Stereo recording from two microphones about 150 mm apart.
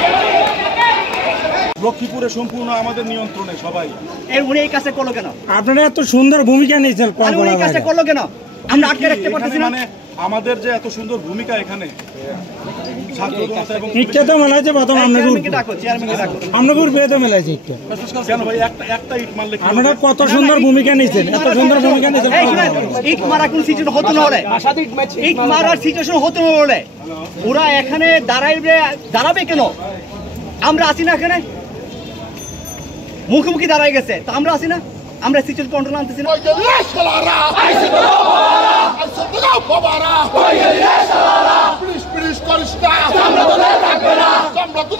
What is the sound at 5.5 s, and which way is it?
A man's voice, 65° left (ahead or behind).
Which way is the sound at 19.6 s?
60° left (ahead or behind).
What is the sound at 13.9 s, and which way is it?
A man's voice, 60° left (ahead or behind).